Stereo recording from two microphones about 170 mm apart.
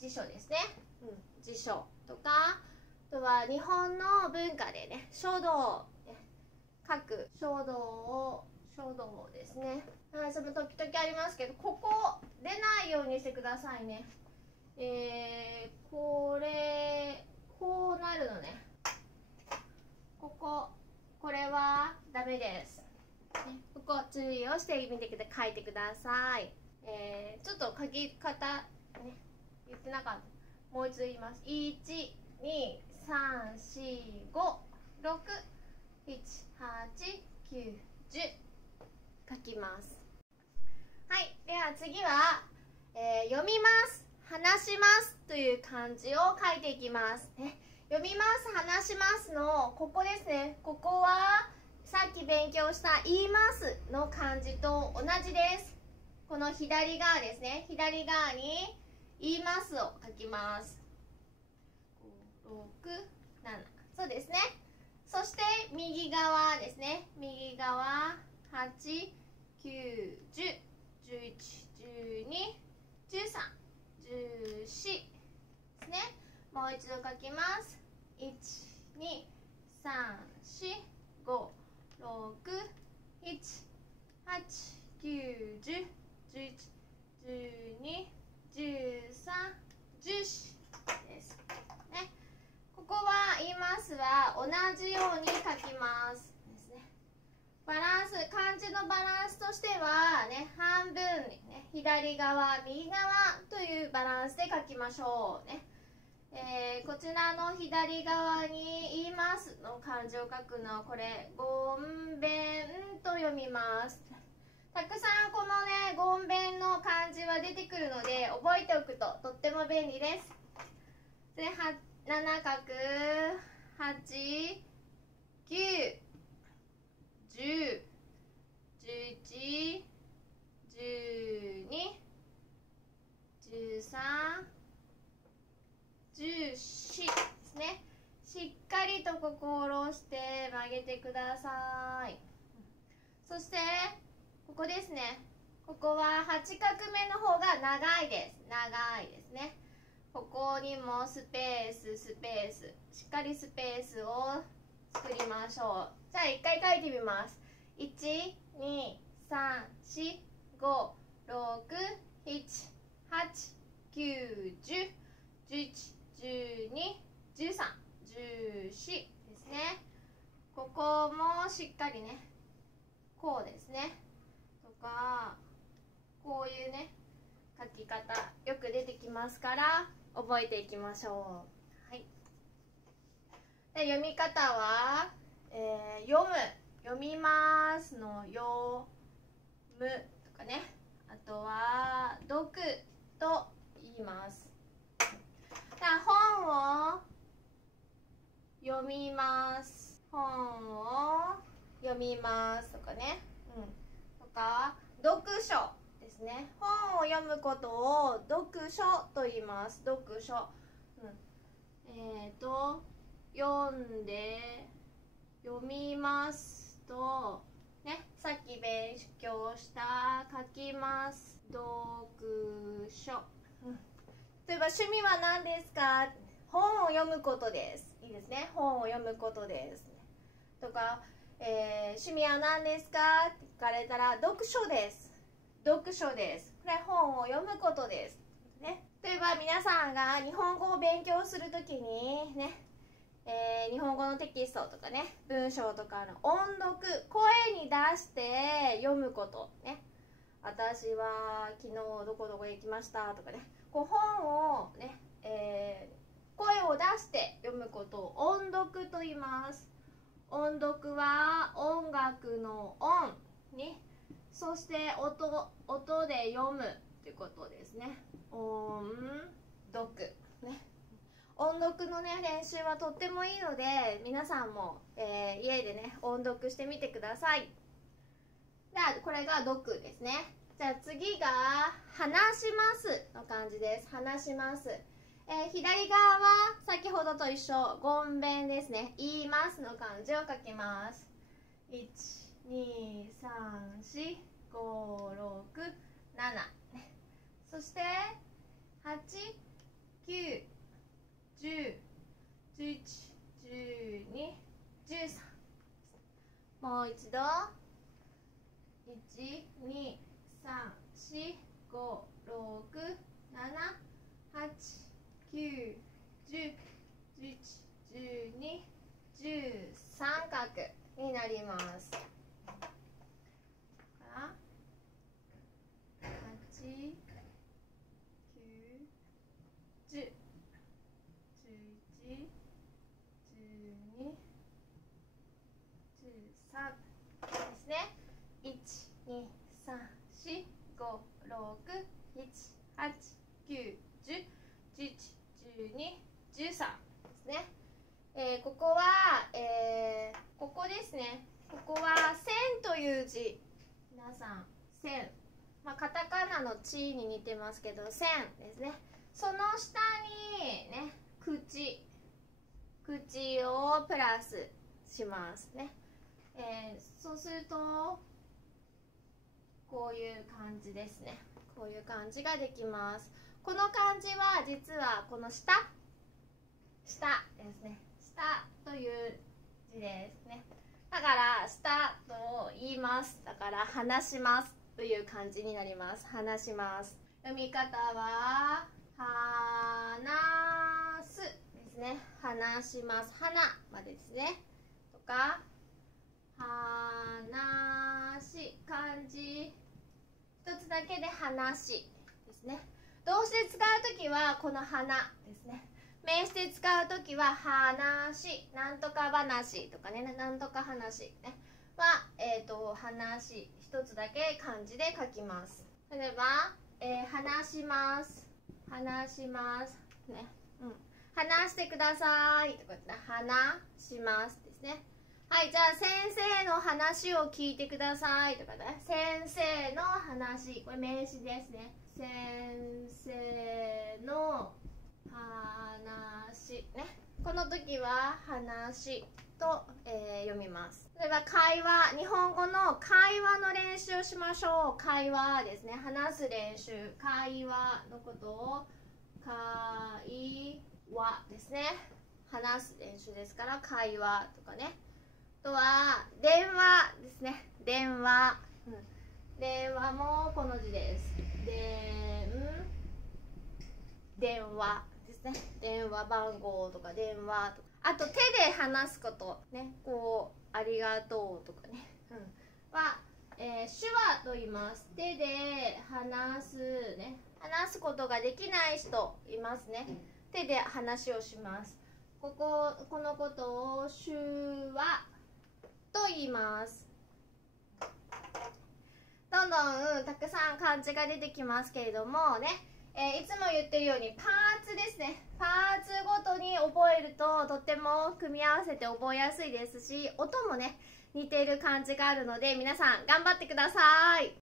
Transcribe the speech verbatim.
辞書ですね、うん、辞書とか、あとは日本の文化でね、書道、ね、書く書道を書道ですね、はい、その時々ありますけど、ここ出ないようにしてくださいね。えー、これこうなるのね、こここれはダメです、ね、ここ注意をしてみてくだ書いてください。えー、ちょっと書き方ね言ってなかった。もう一度言います。いち、に、さん、し、ご、ろく、なな、はち、きゅう、じゅう書きます。はい、では次は、えー、読みます、話しますという漢字を書いていきますね。読みます、話しますのここですね。ここはさっき勉強した言いますの漢字と同じです。この左側ですね、左側に言いますを書きます。ご、ろく、なな、そうですね。そして右側ですね、右側はち、きゅう、じゅう、じゅういち、じゅうに、じゅうさん、じゅうよんですね。もう一度書きます。いち、に、さん、し、ご、ろく、なな、はち、きゅう、じゅう、じゅういち、じゅうに、じゅうさん、じゅうよんですね。ここは言いますは同じように書きますですね。バランス、漢字のバランスとしてはね、半分にね、左側右側というバランスで書きましょうね。えー、こちらの左側に言いますの漢字を書くのはこれごんべんと読みます。たくさんこのねごんべんの漢字は出てくるので覚えておくととっても便利です。ではなな画はち、きゅう、じゅう、じゅういち、じゅうに、じゅうさん、じゅうよんですね。しっかりとここを下ろして曲げてください。そしてここですね、ここははち画目の方が長いです。長いですね。ここにもスペーススペース、しっかりスペースを作りましょう。じゃあ一回書いてみます。いち、に、さん、し、ご、ろく、なな、はち、きゅう、じゅう、じゅういち、じゅうに、じゅうさん、じゅうよんですね。ここもしっかりね、こうですねとか、こういうね書き方よく出てきますから覚えていきましょう。はい、で読み方は、えー、読む、読みますの読むとかね、あとは読と言います。本を読みます、本を読みますとかね、うん、とか読書ですね。本を読むことを読書と言います。読書、うん、えっと読んで読みますとね、さっき勉強した書きます、読書、うん、例えば趣味は何ですか？本を読むことです。いいですね。本を読むことです。とか、えー、趣味は何ですかって聞かれたら読書です。読書です。これ本を読むことです。ね。例えば皆さんが日本語を勉強するときにね、えー、日本語のテキストとかね、文章とかの音読、声に出して読むことね。私は昨日どこどこへ行きましたとかね、こう本をね、えー、声を出して読むことを音読と言います。 音読は音楽の音ね、そして音音で読むってことですね。音読ね。音読のね練習はとってもいいので、皆さんも、えー、家でね音読してみてください。ではこれが読ですね。じゃあ次が話しますの漢字です。話します。えー、左側は先ほどと一緒、言弁ですね。言いますの漢字を書きます。いち、に、さん、し、ご、ろく、なな。そしてはち、きゅう、じゅう、じゅういち、じゅうに、じゅうさん。もう一度。いち、に、さん、し、ご、ろく、なな、はち、きゅう、じゅう、じゅういち、じゅうに、じゅうさん画になります。はち、きゅう、じゅう、じゅういち、じゅうに、じゅうさんですね。いち、に、さん、し、ご、ろく、なな、はち、きゅう、じゅう、じゅういち、じゅうに、じゅうさんですね。えー、ここは、えー、ここですね。ここは線という字。皆さん、線。まあ、カタカナのチに似てますけど、線ですね。その下にね、口。口をプラスしますね。えー、そうすると、こういう感じですね。こういう感じができます。この漢字は実はこの下下ですね。下という字ですね。だから下と言います。だから話しますという漢字になります。話します。読み方は話すですね。話します。花までですね。とか話漢字一つだけで話ですね。動詞で使うときはこの花ですね。名詞で使うときは話、なんとか話とかね、なんとか話、ね、は、えーと、話一つだけ漢字で書きます。例えば、えー、話します。話します。ね。うん。話してください。とか言って話しますですね。はい、じゃあ先生の話を聞いてくださいとかね。先生の話。これ名詞ですね。先生の話ね。この時は話と、えー、読みます。例えば会話、日本語の会話の練習をしましょう。会話ですね。話す練習。会話のことを会話ですね。話す練習ですから会話とかね。あとは電話ですね。電話、うん、電話もこの字です。電電話ですね。電話番号とか電話とか、あと手で話すことね、こうありがとうとかね、うん、は、えー、手話と言います。手で話すね、話すことができない人いますね。手で話をします。こここのことを手話と言います。どんどん、うん、たくさん漢字が出てきますけれどもね、えー、いつも言ってるようにパーツですね。パーツごとに覚えるととっても組み合わせて覚えやすいですし、音もね似ている漢字があるので皆さん頑張ってください。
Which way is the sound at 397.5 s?
20° right (ahead or behind).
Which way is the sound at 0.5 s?
Centre (ahead or behind).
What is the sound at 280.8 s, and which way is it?
A child's voice, centre (ahead or behind).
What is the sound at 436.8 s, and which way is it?
A woman's voice, centre (ahead or behind).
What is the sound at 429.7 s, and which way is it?
A woman's voice, 10° right (ahead or behind).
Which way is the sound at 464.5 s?
5° left (ahead or behind).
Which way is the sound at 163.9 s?
5° left (ahead or behind).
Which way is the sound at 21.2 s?
15° right (ahead or behind).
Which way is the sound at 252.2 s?
15° left (ahead or behind).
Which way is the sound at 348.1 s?
15° left (ahead or behind).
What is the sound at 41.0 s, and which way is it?
A child's voice, 15° left (ahead or behind).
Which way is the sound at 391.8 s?
Centre (ahead or behind).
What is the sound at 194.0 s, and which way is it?
A woman's voice, 20° left (ahead or behind).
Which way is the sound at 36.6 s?
5° right (ahead or behind).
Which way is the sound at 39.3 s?
15° left (ahead or behind).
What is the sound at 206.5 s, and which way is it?
A child's voice, 15° left (ahead or behind).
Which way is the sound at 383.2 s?
10° left (ahead or behind).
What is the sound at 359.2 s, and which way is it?
Child singing, 5° left (ahead or behind).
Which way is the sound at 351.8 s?
Centre (ahead or behind).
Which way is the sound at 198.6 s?
Centre (ahead or behind).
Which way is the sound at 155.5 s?
15° left (ahead or behind).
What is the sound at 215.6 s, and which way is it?
Speech, centre (ahead or behind).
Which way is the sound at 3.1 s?
15° left (ahead or behind).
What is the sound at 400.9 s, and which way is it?
A woman's voice, centre (ahead or behind).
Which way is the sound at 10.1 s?
15° left (ahead or behind).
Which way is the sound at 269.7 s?
20° left (ahead or behind).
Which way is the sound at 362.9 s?
Centre (ahead or behind).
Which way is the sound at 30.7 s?
5° right (ahead or behind).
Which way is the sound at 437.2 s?
15° left (ahead or behind).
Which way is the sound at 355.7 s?
Centre (ahead or behind).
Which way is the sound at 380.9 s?
10° left (ahead or behind).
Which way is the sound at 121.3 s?
5° left (ahead or behind).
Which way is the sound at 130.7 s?
5° left (ahead or behind).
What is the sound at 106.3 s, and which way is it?
A child's voice, 10° left (ahead or behind).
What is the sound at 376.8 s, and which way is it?
A child's voice, 5° left (ahead or behind).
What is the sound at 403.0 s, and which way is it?
A woman's voice, 5° left (ahead or behind).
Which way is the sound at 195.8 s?
5° left (ahead or behind).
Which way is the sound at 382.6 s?
5° right (ahead or behind).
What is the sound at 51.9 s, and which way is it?
A child's voice, 15° left (ahead or behind).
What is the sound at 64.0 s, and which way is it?
A child's voice, 15° left (ahead or behind).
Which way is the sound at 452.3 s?
20° left (ahead or behind).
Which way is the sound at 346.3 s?
Centre (ahead or behind).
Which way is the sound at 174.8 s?
10° left (ahead or behind).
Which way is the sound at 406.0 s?
5° left (ahead or behind).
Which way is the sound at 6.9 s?
10° left (ahead or behind).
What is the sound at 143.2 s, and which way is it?
A child's voice, 5° left (ahead or behind).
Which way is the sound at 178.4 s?
10° left (ahead or behind).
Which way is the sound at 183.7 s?
10° left (ahead or behind).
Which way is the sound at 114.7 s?
15° left (ahead or behind).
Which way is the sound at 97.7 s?
10° left (ahead or behind).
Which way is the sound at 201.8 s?
25° left (ahead or behind).